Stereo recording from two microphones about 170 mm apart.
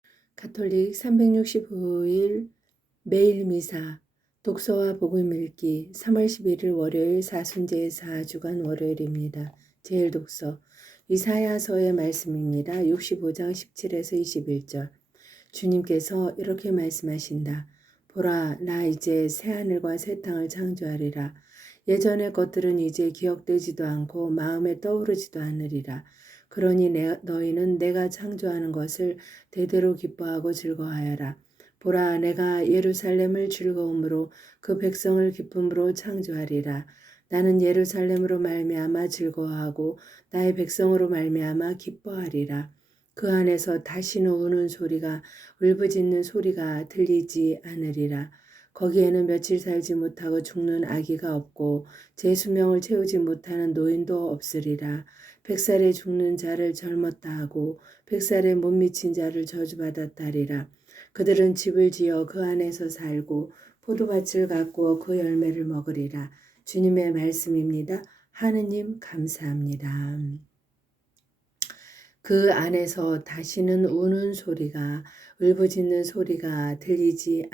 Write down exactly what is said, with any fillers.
가톨릭 삼백육십오 일 매일 미사 독서와 복음 읽기 삼월 십일일 월요일 사순절 사 주간 월요일입니다. 제일 독서 이사야서의 말씀입니다. 육십오 장 십칠에서 이십일 절. 주님께서 이렇게 말씀하신다. 보라, 나 이제 새하늘과 새 땅을 창조하리라. 예전의 것들은 이제 기억되지도 않고 마음에 떠오르지도 않으리라. 그러니 내, 너희는 내가 창조하는 것을 대대로 기뻐하고 즐거워하여라. 보라, 내가 예루살렘을 즐거움으로 그 백성을 기쁨으로 창조하리라. 나는 예루살렘으로 말미암아 즐거워하고 나의 백성으로 말미암아 기뻐하리라. 그 안에서 다시는 우는 소리가 울부짖는 소리가 들리지 않으리라. 거기에는 며칠 살지 못하고 죽는 아기가 없고 제 수명을 채우지 못하는 노인도 없으리라. 백살에 죽는 자를 젊었다 하고 백살에 못 미친 자를 저주받았다 하리라. 그들은 집을 지어 그 안에서 살고 포도밭을 가꾸어 그 열매를 먹으리라. 주님의 말씀입니다. 하느님 감사합니다. 그 안에서 다시는 우는 소리가 울부짖는 소리가 들리지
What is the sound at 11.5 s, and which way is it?
Speech, 20° left (ahead or behind).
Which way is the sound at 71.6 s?
20° left (ahead or behind).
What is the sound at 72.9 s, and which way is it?
Speech, 20° left (ahead or behind).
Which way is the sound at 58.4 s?
20° left (ahead or behind).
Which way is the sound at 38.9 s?
20° left (ahead or behind).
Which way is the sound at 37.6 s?
20° left (ahead or behind).